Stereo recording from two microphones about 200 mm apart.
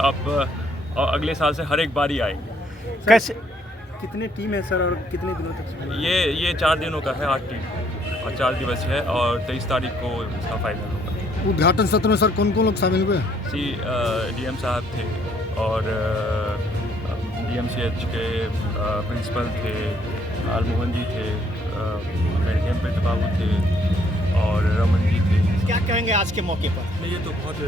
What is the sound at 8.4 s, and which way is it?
Speech, centre (ahead or behind).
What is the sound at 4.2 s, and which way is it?
Speech, 70° left (ahead or behind).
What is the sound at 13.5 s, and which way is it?
Speech, centre (ahead or behind).